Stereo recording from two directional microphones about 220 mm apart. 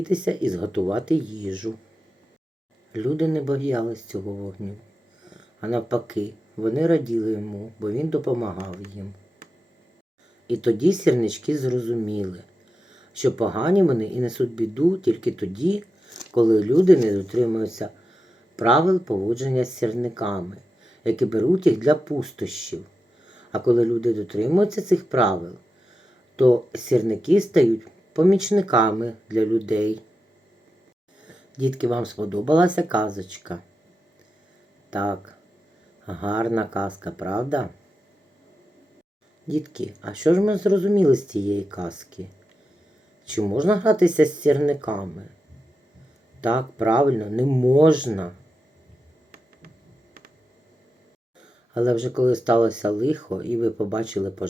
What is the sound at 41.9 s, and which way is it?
Speech, 5° right (ahead or behind).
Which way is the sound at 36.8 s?
20° right (ahead or behind).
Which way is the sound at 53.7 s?
20° right (ahead or behind).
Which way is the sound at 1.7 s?
20° right (ahead or behind).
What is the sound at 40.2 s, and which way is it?
Speech, 20° right (ahead or behind).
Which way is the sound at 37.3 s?
5° right (ahead or behind).